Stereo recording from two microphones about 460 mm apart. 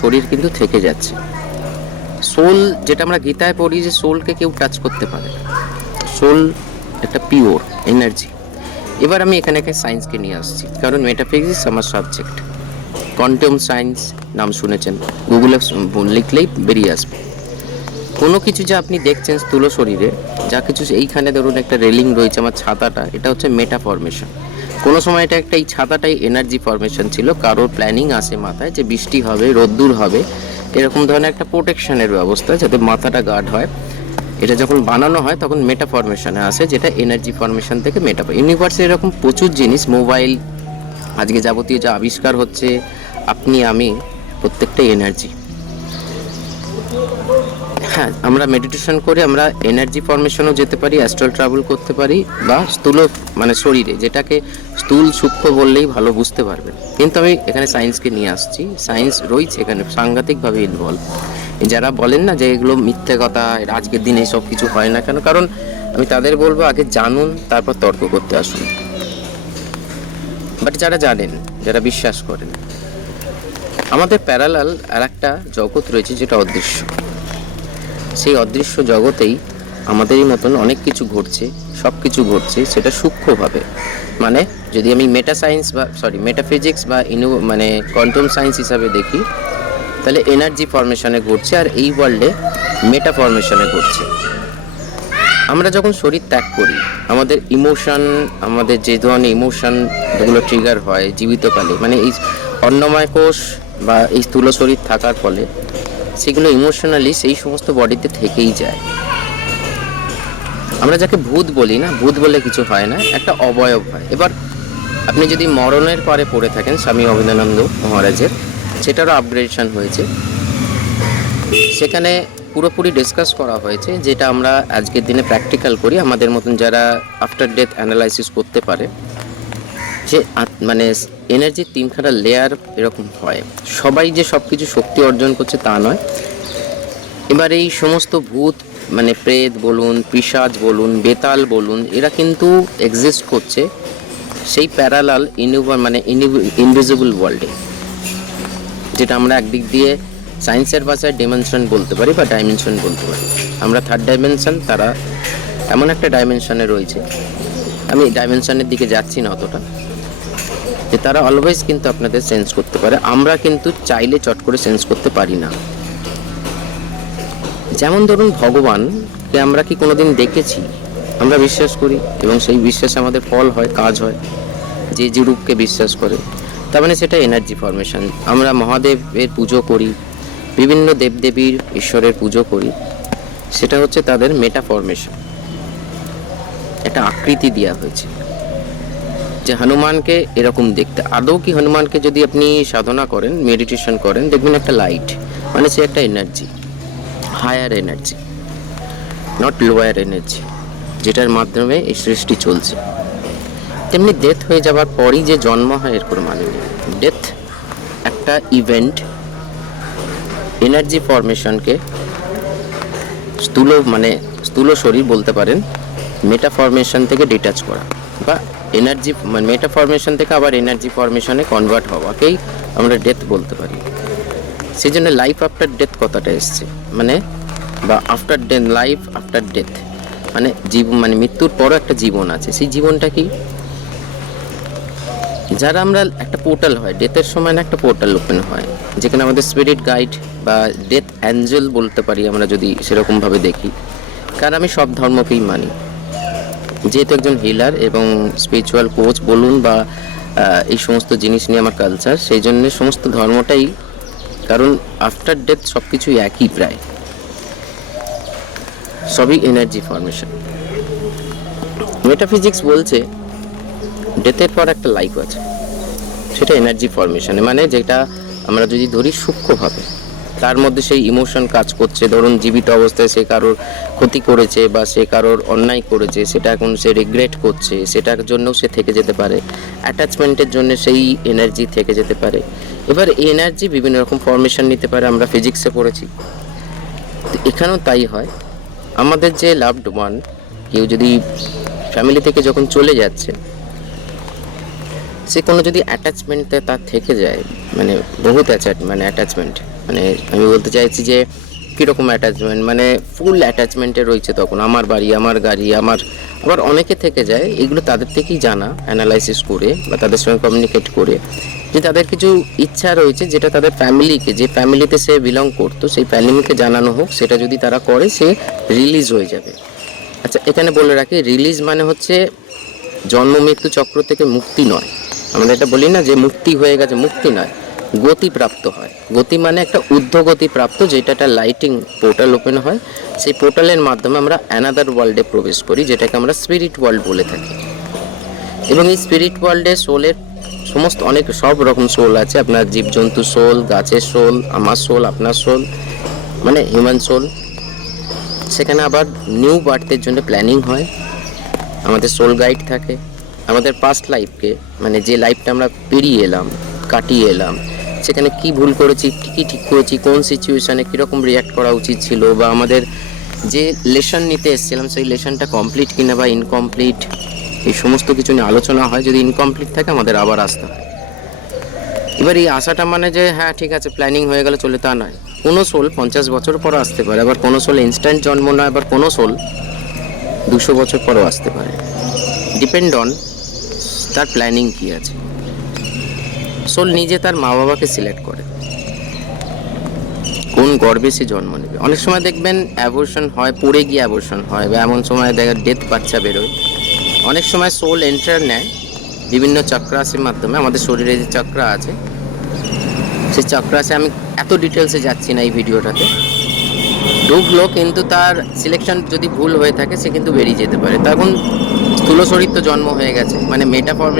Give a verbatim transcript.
শরীর কিন্তু থেকে যাচ্ছে। সোল, যেটা আমরা গীতায় পড়ি যে সোলকে কেউ টাচ করতে পারে না, সোল একটা পিওর এনার্জি। এবার আমি এখানে একটা সায়েন্সকে নিয়ে আসছি, কারণ মেটাফিজিক্স আমার সাবজেক্ট। কোয়ান্টাম সায়েন্স নাম শুনেছেন, গুগলে লিখলেই বেরিয়ে আসবে। কোনো কিছু যা আপনি দেখছেন স্থূল শরীরে, যা কিছু এইখানে ধরুন একটা রেলিং রয়েছে, আমার ছাতাটা, এটা হচ্ছে মেটা ফর্মেশন। কোনো সময় এটা একটা, এই ছাতাটাই এনার্জি ফর্মেশন ছিল। কারোর প্ল্যানিং আসে মাথায় যে বৃষ্টি হবে, রোদ্দুর হবে, এরকম ধরনের একটা প্রোটেকশনের ব্যবস্থা যাতে মাথাটা গার্ড হয়। এটা যখন বানানো হয় তখন মেটা ফর্মেশনে আসে, যেটা এনার্জি ফর্মেশন থেকে মেটা। ইউনিভার্সে এরকম প্রচুর জিনিস, মোবাইল, আজকে যাবতীয় যা আবিষ্কার হচ্ছে, আপনি আমি প্রত্যেকটাই এনার্জি। হ্যাঁ, আমরা মেডিটেশন করে আমরা এনার্জি ফর্মেশনও যেতে পারি, অ্যাস্ট্রাল ট্রাভেল করতে পারি, বা স্থূল মানে শরীরে, যেটাকে স্থূল সূক্ষ্ম বললেই ভালো বুঝতে পারবেন। কিন্তু আমি এখানে সায়েন্সকে নিয়ে আসছি, সায়েন্স রয়েছে এখানে সাংঘাতিকভাবে ইনভলভ। যারা বলেন না যে এগুলো মিথ্যে কথা, আজকের দিনে সব কিছু হয় না কেন, কারণ আমি তাদের বলবো আগে জানুন, তারপর তর্ক করতে আসুন। বাট যারা জানেন, যারা বিশ্বাস করেন, আমাদের প্যারালাল আর একটা জগৎ রয়েছে যেটা অদৃশ্য। সেই অদৃশ্য জগতেই আমাদেরই মতন অনেক কিছু ঘটছে, সব কিছু ঘটছে, সেটা সূক্ষ্মভাবে। মানে যদি আমি মেটা সায়েন্স বা সরি মেটাফিজিক্স বা ইনু মানে কোয়ান্টাম সায়েন্স হিসাবে দেখি, তাহলে এনার্জি ফর্মেশনে ঘটছে, আর এই ওয়ার্ল্ডে মেটা ফর্মেশনে ঘটছে। আমরা যখন শরীর ত্যাগ করি, আমাদের ইমোশন, আমাদের যে ধরনের ইমোশন যেগুলো ট্রিগার হয় জীবিতকালে, মানে এই অন্নময় কোষ বা এই স্থূল শরীর থাকার ফলে সেগুলো ইমোশনালি সেই সমস্ত বডিতে থেকেই যায়। আমরা যাকে ভূত বলি না, ভূত বলে কিছু হয় না, একটা অবয়ব হয়। এবার আপনি যদি মরণের পরে পড়ে থাকেন স্বামী অভেদানন্দ মহারাজের, সেটারও আপগ্রেডেশন হয়েছে, সেখানে পুরোপুরি ডিসকাস করা হয়েছে, যেটা আমরা আজকের দিনে প্র্যাকটিক্যাল করি, আমাদের মতন যারা আফটার ডেথ অ্যানালাইসিস করতে পারে, যে মানে এনার্জির তিনখানা লেয়ার এরকম হয়। সবাই যে সব কিছু শক্তি অর্জন করছে তা নয়। এবার এই সমস্ত ভূত মানে প্রেত বলুন, পিশাচ বলুন, বেতাল বলুন, এরা কিন্তু এক্সিস্ট করছে সেই প্যারালাল ইউনিভার মানে ইনভিজিবল ওয়ার্ল্ডে, যেটা আমরা একদিক দিয়ে সায়েন্সের ভাষায় ডিমেনশন বলতে পারি বা ডাইমেনশন বলতে পারি। আমরা থার্ড ডাইমেনশন, তারা এমন একটা ডাইমেনশনে রয়েছে, আমি ডাইমেনশনের দিকে যাচ্ছি না অতটা, যে তারা অলওয়েজ কিন্তু আপনাদের সেন্স করতে পারে। আমরা কিন্তু চাইলে চট করে সেন্স করতে পারি না। যেমন ধরুন ভগবানকে আমরা কি কোনোদিন দেখেছি? আমরা বিশ্বাস করি এবং সেই বিশ্বাসে আমাদের ফল হয়, কাজ হয়, যে যে রূপকে বিশ্বাস করে, তার মানে সেটা এনার্জি ফর্মেশন। আমরা মহাদেবের পুজো করি, বিভিন্ন দেবদেবীর ঈশ্বরের পুজো করি, সেটা হচ্ছে তাদের মেটা ফর্মেশন, একটা আকৃতি দেওয়া হয়েছে। যে হনুমানকে এরকম দেখতে, আদৌ কি হনুমানকে যদি আপনি সাধনা করেন, মেডিটেশন করেন, দেখবেন একটা লাইট, মানে সে একটা energy, higher energy, not lower energy, যেটার মাধ্যমে এই সৃষ্টি চলছে। তেমনি ডেথ হয়ে যাওয়ার পরই যে জন্ম হয়, এর কোনো মানে নেই। ডেথ একটা ইভেন্ট এনার্জি ফরমেশনকে স্থূল মানে স্থূল শরীর বলতে পারেন, মেটা ফরমেশন থেকে ডিটাচ করা বা এনার্জি মানে মেটা ফরমেশন থেকে আবার এনার্জি ফরমেশনে কনভার্ট হওয়াকেই আমরা ডেথ বলতে পারি। সেই জন্য লাইফ আফটার ডেথ কথাটা এসছে, মানে বা after death, life after death মানে জীবন, মানে মৃত্যুর পরও একটা জীবন আছে। সেই জীবনটা কি? যারা আমরা একটা পোর্টাল হয় ডেথের সময় না, একটা পোর্টাল ওপেন হয় যেখানে আমাদের স্পিরিট গাইড বা ডেথ অ্যাঞ্জেল বলতে পারি আমরা যদি সেরকমভাবে দেখি। কারণ আমি সব ধর্মকেই মানি, যেহেতু একজন হিলার এবং স্পিরিচুয়াল কোচ বলুন বা এই সমস্ত জিনিস নিয়ে আমার কালচার, সেই জন্য সমস্ত ধর্মটাই, কারণ আফটার ডেথ সব কিছুই একই, প্রায় সবই এনার্জি ফরমেশন। মেটাফিজিক্স বলছে ডেথের পর একটা লাইফ আছে, সেটা এনার্জি ফরমেশনে, মানে যেটা আমরা যদি ধরি সূক্ষ্মভাবে, তার মধ্যে সেই ইমোশন কাজ করছে। ধরুন জীবিত অবস্থায় সে কারোর ক্ষতি করেছে বা সে কারোর অন্যায় করেছে, সেটা এখন সে রিগ্রেট করছে, সেটার জন্যও সে থেকে যেতে পারে, অ্যাটাচমেন্টের জন্য সেই এনার্জি থেকে যেতে পারে। এবার এই এনার্জি বিভিন্ন রকম ফরমেশন নিতে পারে, আমরা ফিজিক্সে পড়েছি, তো এখানেও তাই হয়। আমাদের যে লাভড ওয়ান, কেউ যদি ফ্যামিলি থেকে যখন চলে যাচ্ছে, সে কোনো যদি অ্যাটাচমেন্টে তার থেকে যায়, মানে বহুত অ্যাটাচ মানে অ্যাটাচমেন্ট মানে আমি বলতে চাইছি যে কীরকম অ্যাটাচমেন্ট, মানে ফুল অ্যাটাচমেন্টে রয়েছে, তখন আমার বাড়ি, আমার গাড়ি, আমার আবার অনেকে থেকে যায়। এগুলো তাদের থেকেই জানা, অ্যানালাইসিস করে বা তাদের সঙ্গে কমিউনিকেট করে, যে তাদের কিছু ইচ্ছা রয়েছে যেটা তাদের ফ্যামিলিকে, যে ফ্যামিলিতে সে বিলং করতো, সেই ফ্যামিলিকে জানানো হোক, সেটা যদি তারা করে সে রিলিজ হয়ে যাবে। আচ্ছা, এখানে বলে রাখি, রিলিজ মানে হচ্ছে জন্ম মৃত্যু চক্র থেকে মুক্তি নয়। আমরা এটা বলি না যে মুক্তি হয়ে গেছে, মুক্তি নয়, গতি প্রাপ্ত হয়। গতি মানে একটা ঊর্ধ্বগতি প্রাপ্ত, যেটা একটা লাইটিং পোর্টাল ওপেন হয়, সেই পোর্টালের মাধ্যমে আমরা অ্যানাদার ওয়ার্ল্ডে প্রবেশ করি, যেটাকে আমরা স্পিরিট ওয়ার্ল্ড বলে থাকি। এবং এই স্পিরিট ওয়ার্ল্ডে সোলের সমস্ত অনেক সব রকম সোল আছে, আপনার জীবজন্তু সোল, গাছের সোল, আমার সোল, আপনার সোল, মানে হিউম্যান সোল। সেখানে আবার নিউ বার্থের জন্য প্ল্যানিং হয়, আমাদের সোল গাইড থাকে, আমাদের পাস্ট লাইফকে, মানে যে লাইফটা আমরা পেরিয়ে এলাম, কাটিয়ে এলাম, সেখানে কি ভুল করেছি, কী ঠিক করেছি, কোন সিচুয়েশানে কীরকম রিয়্যাক্ট করা উচিত ছিল, বা আমাদের যে লেসন নিতে এসেছিলাম সেই লেসনটা কমপ্লিট কিনা বা ইনকমপ্লিট, এই সমস্ত কিছু নিয়ে আলোচনা হয়। যদি ইনকমপ্লিট থাকে আমাদের আবার আসতে হয়। এবার এই আশাটা মানে যে হ্যাঁ ঠিক আছে প্ল্যানিং হয়ে গেলে চলে, তা নয়। কোনো সোল পঞ্চাশ বছর পর আসতে পারে, আবার কোনো সোল ইনস্ট্যান্ট জন্ম নয়, আবার কোনো সোল দুশো বছর পরও আসতে পারে, ডিপেন্ড অন তার প্ল্যানিং কী আছে। সোল নিজে তার মা বাবাকে সিলেক্ট করে কোন গর্ভে সে জন্ম নেবে। অনেক সময় দেখবেন অ্যাবর্শন হয়, পড়ে গিয়ে অ্যাবর্শন হয়, বা এমন সময় দেখা ডেথ বাচ্চা বেরোয়। অনেক সময় সোল এন্টার নেয় বিভিন্ন চক্রাসের মাধ্যমে। আমাদের শরীরে যে চক্র আছে, সেই চক্রাসে আমি এত ডিটেলসে যাচ্ছি না এই ভিডিওটাতে, ঢুকলো কিন্তু তার সিলেকশন যদি ভুল হয়ে থাকে সে কিন্তু বেরিয়ে যেতে পারে। তখন স্থূল শরীর তো জন্ম হয়ে গেছে, মানে মেটা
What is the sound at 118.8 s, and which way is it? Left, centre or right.
A man's voice, right.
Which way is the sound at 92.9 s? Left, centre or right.
Right.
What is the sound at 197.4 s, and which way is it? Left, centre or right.
Speech, right.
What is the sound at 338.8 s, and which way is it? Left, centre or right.
Speech, right.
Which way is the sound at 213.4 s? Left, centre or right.
Right.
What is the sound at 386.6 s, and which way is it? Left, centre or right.
Speech, right.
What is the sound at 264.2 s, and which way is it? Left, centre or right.
Speech, right.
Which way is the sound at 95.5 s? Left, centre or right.
Right.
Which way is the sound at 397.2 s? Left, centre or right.
Right.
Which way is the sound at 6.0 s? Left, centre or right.
Right.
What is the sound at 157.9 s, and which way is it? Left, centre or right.
Speech, right.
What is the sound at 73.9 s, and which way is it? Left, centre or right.
Speech, right.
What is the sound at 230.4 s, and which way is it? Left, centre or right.
Speech, right.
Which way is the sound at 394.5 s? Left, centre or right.
Right.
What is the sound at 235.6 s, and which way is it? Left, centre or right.
Speech, right.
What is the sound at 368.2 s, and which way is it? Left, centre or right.
Speech, right.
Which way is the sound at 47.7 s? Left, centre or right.
Right.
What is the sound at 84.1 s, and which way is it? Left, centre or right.
Speech, right.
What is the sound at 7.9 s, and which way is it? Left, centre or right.
Speech, right.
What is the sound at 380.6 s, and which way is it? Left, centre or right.
Speech, right.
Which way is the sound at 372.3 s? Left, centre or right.
Right.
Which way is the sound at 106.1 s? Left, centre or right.
Right.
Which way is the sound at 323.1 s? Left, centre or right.
Right.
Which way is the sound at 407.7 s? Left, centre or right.
Right.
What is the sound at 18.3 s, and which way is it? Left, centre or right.
Speech, right.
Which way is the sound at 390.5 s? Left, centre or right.
Right.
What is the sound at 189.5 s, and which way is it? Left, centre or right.
Speech, right.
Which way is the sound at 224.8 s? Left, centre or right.
Right.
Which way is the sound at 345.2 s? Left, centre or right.
Right.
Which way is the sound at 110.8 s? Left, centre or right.
Right.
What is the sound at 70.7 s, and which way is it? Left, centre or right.
Speech, right.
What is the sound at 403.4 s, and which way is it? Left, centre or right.
Speech, right.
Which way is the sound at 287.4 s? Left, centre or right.
Right.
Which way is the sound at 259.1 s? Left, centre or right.
Right.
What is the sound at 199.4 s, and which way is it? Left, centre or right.
Speech, right.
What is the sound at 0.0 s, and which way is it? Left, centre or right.
Speech, right.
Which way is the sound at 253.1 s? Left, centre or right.
Right.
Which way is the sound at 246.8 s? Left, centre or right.
Right.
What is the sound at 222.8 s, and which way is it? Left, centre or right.
Speech, right.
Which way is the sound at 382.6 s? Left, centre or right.
Right.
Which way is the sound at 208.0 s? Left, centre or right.
Right.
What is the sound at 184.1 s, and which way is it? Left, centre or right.
Speech, right.